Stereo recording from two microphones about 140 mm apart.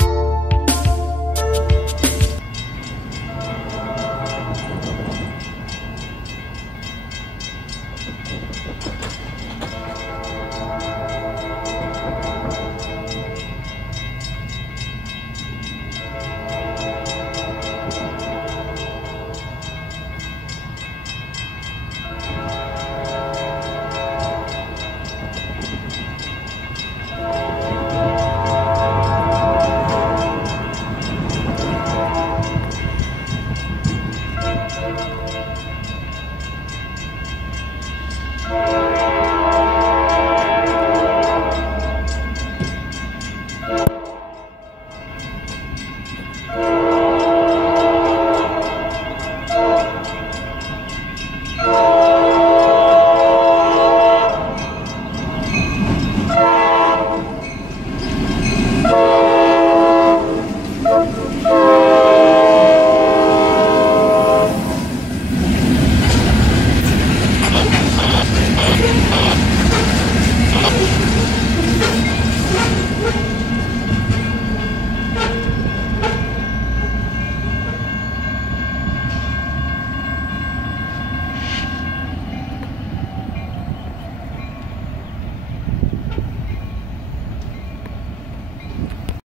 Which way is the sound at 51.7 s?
40° left (ahead or behind).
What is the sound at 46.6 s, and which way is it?
Train, 10° left (ahead or behind).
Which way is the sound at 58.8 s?
Centre (ahead or behind).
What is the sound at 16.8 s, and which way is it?
Train, 40° left (ahead or behind).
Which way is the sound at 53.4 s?
45° left (ahead or behind).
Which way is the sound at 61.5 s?
20° right (ahead or behind).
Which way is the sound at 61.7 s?
Centre (ahead or behind).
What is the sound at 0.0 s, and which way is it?
Music, 10° left (ahead or behind).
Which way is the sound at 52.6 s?
45° left (ahead or behind).